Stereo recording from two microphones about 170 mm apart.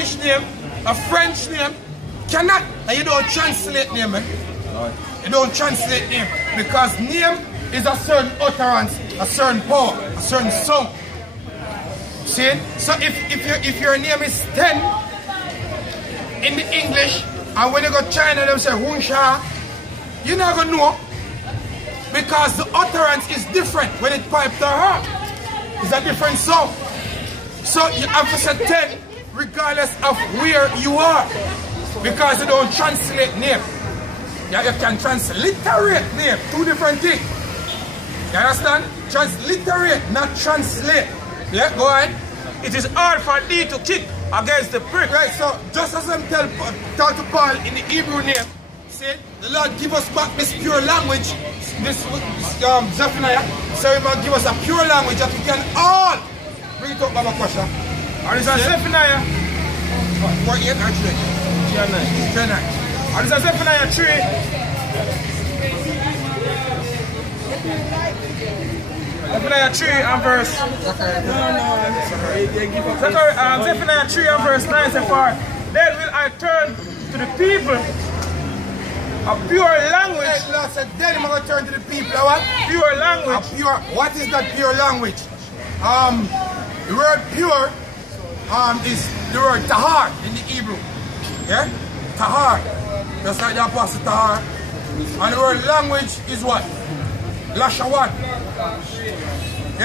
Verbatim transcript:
name, a French name, cannot, and you don't translate name, man. Right. You don't translate name, because name is a certain utterance, a certain power, a certain sound. See? So if, if, your, if your name is ten in the English, and when you go to China, they say Hunsha, you're not going to know, because the utterance is different when it piped to her. It's a different sound. So you have to say ten regardless of where you are, because you don't translate name. Yeah, you can transliterate name, two different things. You understand? Transliterate, not translate. Yeah, go ahead. It is hard for thee to kick against the prick. Right, so just as I'm telling talk to Paul in the Hebrew name, say, the Lord give us back this pure language, this um, Zephaniah, so he might give us a pure language that we can all bring it up, Baba Kwasha. And it's a Zephaniah. What, eight or three? three and nine. three and nine. And it's a Zephaniah three. Zephaniah three and verse. Um, Zephaniah three and verse nine says, for then will I turn to the people a pure language. Hey, Lord said, then I'm going to turn to the people. What? Pure language. A pure. What is that pure language? Um, the word pure um, is the word tahar in the Hebrew. Yeah? Tahar. Just like the Apostle Tahar. And the word language is what? Lashawat.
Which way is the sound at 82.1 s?
25° right (ahead or behind).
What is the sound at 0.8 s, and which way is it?
A man's voice, 15° right (ahead or behind).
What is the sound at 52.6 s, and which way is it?
Speech, 15° right (ahead or behind).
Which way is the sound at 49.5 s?
20° right (ahead or behind).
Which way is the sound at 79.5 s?
5° right (ahead or behind).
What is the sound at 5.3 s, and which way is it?
A man's voice, 15° right (ahead or behind).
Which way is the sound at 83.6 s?
25° right (ahead or behind).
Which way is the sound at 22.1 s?
15° right (ahead or behind).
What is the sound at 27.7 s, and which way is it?
Speech, 10° right (ahead or behind).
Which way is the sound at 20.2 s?
10° right (ahead or behind).